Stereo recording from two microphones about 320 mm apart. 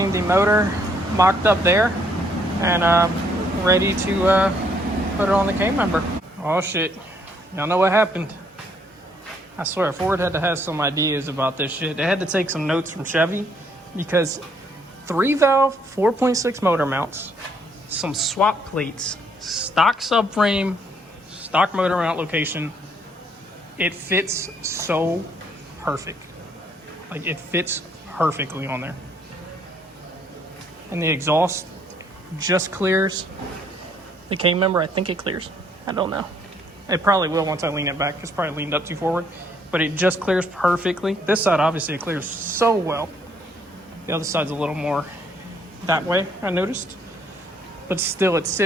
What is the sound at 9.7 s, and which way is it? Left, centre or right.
Speech, centre.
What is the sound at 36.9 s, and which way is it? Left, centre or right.
A man's voice, centre.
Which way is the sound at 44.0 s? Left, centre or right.
Centre.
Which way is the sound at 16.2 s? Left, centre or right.
Centre.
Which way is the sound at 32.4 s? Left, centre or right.
Centre.